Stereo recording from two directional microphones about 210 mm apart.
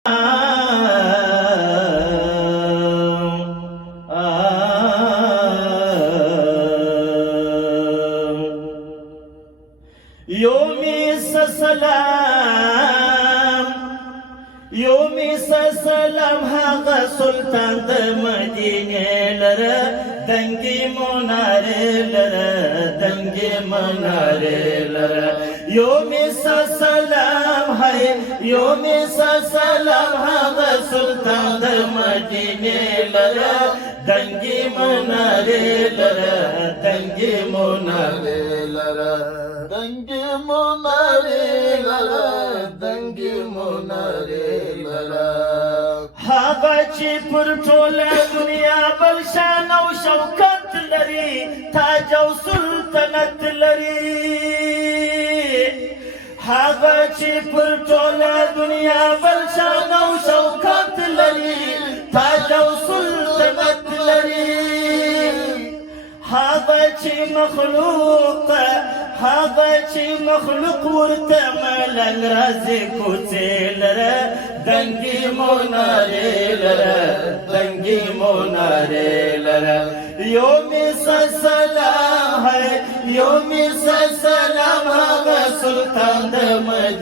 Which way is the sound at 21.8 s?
15° left (ahead or behind).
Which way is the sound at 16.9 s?
15° left (ahead or behind).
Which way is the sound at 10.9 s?
15° left (ahead or behind).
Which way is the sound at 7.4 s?
15° right (ahead or behind).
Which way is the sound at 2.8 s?
Centre (ahead or behind).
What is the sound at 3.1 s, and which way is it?
Mantra, 15° left (ahead or behind).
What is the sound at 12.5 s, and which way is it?
Music, 15° left (ahead or behind).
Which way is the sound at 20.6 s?
15° left (ahead or behind).